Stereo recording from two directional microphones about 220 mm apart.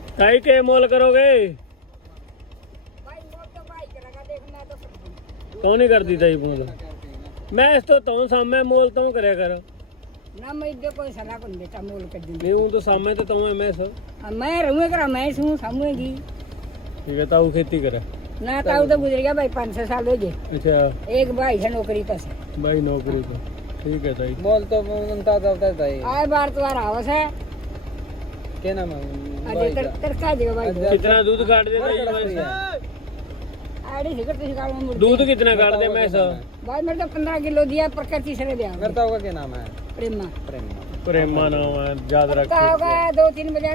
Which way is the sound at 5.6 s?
30° left (ahead or behind).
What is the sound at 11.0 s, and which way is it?
Speech, centre (ahead or behind).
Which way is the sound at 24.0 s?
25° left (ahead or behind).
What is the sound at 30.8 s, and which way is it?
A man's voice, 20° left (ahead or behind).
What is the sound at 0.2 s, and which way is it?
Speech, 30° left (ahead or behind).